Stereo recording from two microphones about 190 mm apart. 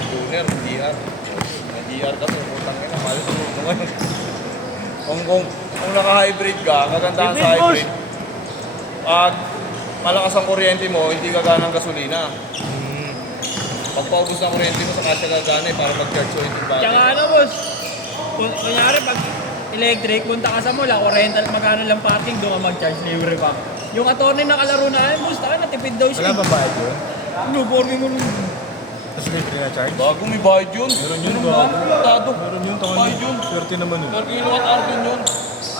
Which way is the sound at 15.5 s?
65° left (ahead or behind).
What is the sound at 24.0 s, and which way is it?
Speech, 55° left (ahead or behind).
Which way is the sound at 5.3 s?
15° left (ahead or behind).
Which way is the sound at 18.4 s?
50° left (ahead or behind).